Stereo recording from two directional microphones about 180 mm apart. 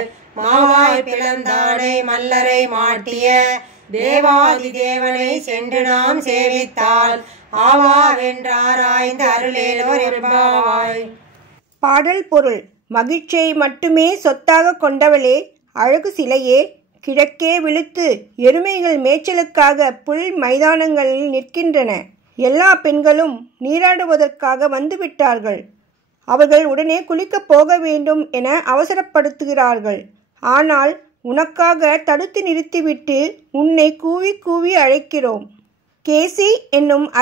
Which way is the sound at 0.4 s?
40° right (ahead or behind).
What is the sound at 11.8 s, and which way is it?
A woman's voice, 25° right (ahead or behind).